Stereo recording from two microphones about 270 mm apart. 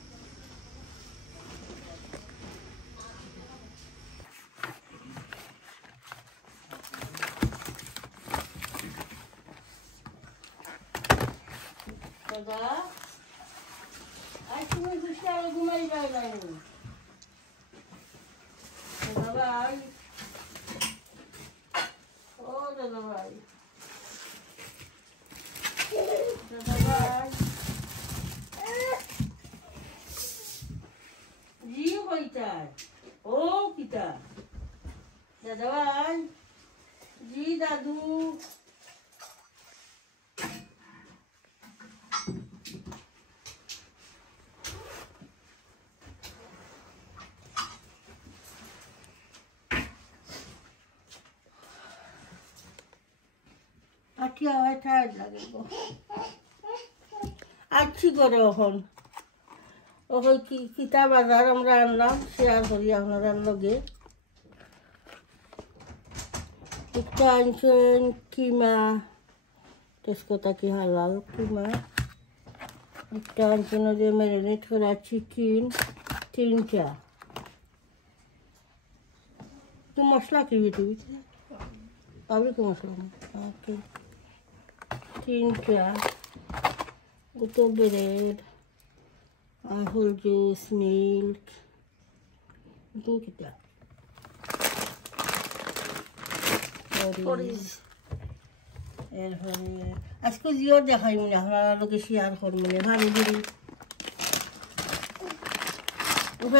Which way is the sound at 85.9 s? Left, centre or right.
Centre.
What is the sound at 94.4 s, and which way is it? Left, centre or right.
Crumpling, centre.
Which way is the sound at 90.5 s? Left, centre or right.
Left.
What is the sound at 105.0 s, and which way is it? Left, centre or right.
Crumpling, centre.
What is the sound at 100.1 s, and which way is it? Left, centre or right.
A man's voice, left.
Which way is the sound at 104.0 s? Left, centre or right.
Left.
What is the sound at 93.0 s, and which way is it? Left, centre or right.
Speech, left.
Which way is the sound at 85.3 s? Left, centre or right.
Left.